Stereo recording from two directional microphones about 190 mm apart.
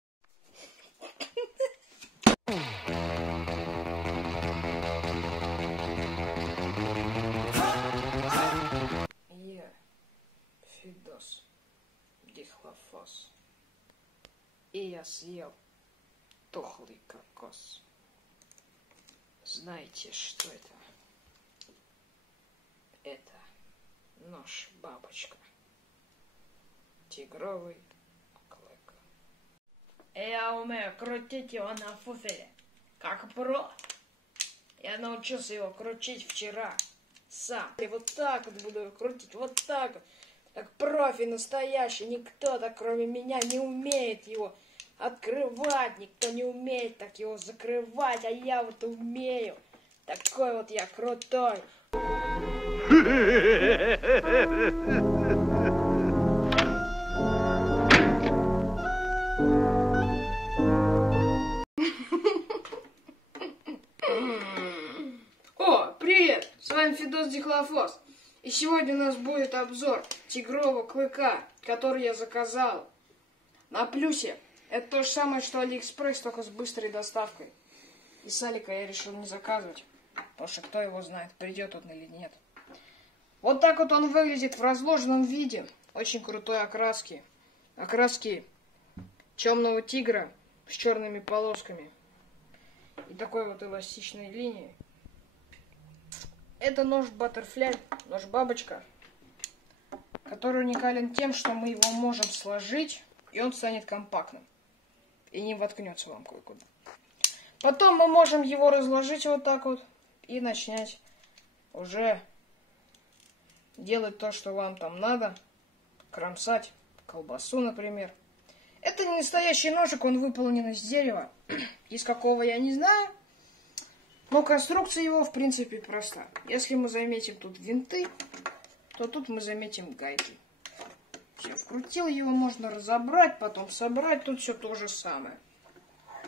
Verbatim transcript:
Я, Фидос, дихлофос, и я съел тухлый кокос. Знаете, что это? Это нож-бабочка. Тигровый клык. Я умею крутить его на фуфеле, как про. Я научился его крутить вчера сам. И вот так вот буду его крутить, вот так вот. Как профи настоящий. Никто-то, кроме меня, не умеет его открывать. Никто не умеет так его закрывать, а я вот умею. Такой вот я крутой. О, привет! С вами Фидос Дихлофос. И сегодня у нас будет обзор тигрового клыка, который я заказал на Плюсе. Это то же самое, что Алиэкспресс, только с быстрой доставкой. И с Алика я решил не заказывать, потому что кто его знает, придет он или нет. Вот так вот он выглядит в разложенном виде. Очень крутой окраски. Окраски темного тигра с черными полосками. И такой вот эластичной линией. Это нож Баттерфляй, нож бабочка, который уникален тем, что мы его можем сложить, и он станет компактным. И не воткнется вам кое-куда. Потом мы можем его разложить вот так вот и начать уже делать то, что вам там надо. Кромсать колбасу, например. Это не настоящий ножик, он выполнен из дерева. Из какого я не знаю. Но конструкция его, в принципе, проста. Если мы заметим тут винты, то тут мы заметим гайки. Все, вкрутил его, можно разобрать, потом собрать. Тут все то же самое.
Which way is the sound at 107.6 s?
45° left (ahead or behind).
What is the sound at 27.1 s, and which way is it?
A woman's voice, 5° right (ahead or behind).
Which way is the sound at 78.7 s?
5° left (ahead or behind).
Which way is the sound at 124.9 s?
45° left (ahead or behind).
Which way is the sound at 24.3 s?
5° right (ahead or behind).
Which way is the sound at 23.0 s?
5° right (ahead or behind).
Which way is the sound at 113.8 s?
35° left (ahead or behind).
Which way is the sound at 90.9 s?
45° left (ahead or behind).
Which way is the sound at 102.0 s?
35° left (ahead or behind).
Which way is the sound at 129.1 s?
45° left (ahead or behind).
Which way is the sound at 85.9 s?
45° left (ahead or behind).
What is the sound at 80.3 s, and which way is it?
Speech, 35° left (ahead or behind).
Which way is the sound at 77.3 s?
10° right (ahead or behind).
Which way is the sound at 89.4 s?
55° left (ahead or behind).